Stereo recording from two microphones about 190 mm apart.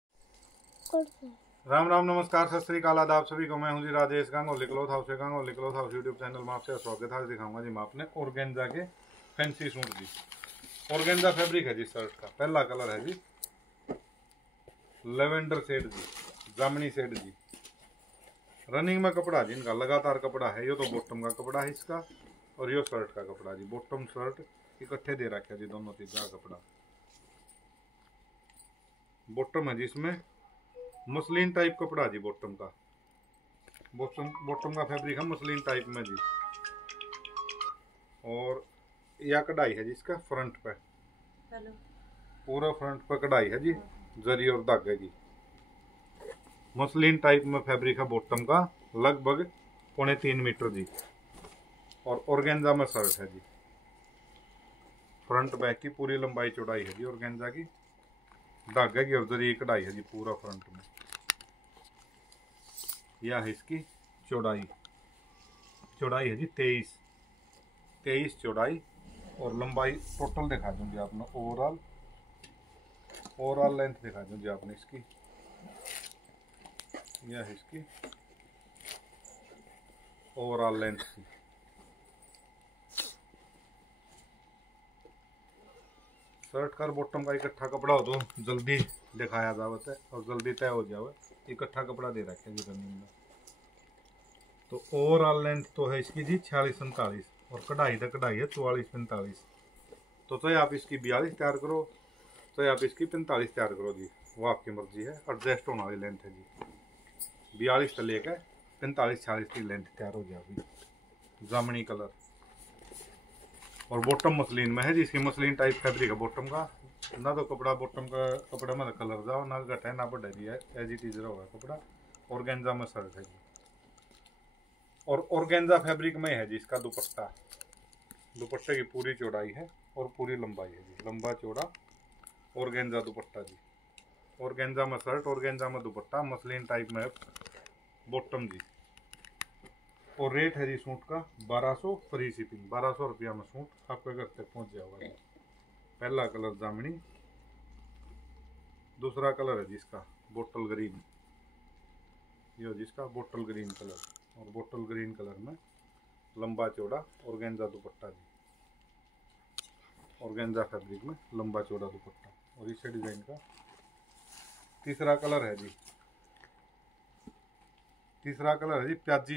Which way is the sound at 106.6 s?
5° left (ahead or behind).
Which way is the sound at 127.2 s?
Centre (ahead or behind).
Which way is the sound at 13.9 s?
50° right (ahead or behind).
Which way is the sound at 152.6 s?
5° right (ahead or behind).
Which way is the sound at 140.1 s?
Centre (ahead or behind).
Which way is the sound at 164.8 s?
Centre (ahead or behind).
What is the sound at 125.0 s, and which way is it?
Speech, centre (ahead or behind).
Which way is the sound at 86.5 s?
Centre (ahead or behind).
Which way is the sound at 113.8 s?
5° left (ahead or behind).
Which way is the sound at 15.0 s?
5° left (ahead or behind).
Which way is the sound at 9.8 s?
15° left (ahead or behind).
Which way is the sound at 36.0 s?
35° right (ahead or behind).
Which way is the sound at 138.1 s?
5° right (ahead or behind).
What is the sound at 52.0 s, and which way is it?
Speech, centre (ahead or behind).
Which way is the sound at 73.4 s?
5° right (ahead or behind).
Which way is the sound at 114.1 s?
10° right (ahead or behind).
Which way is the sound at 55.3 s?
5° right (ahead or behind).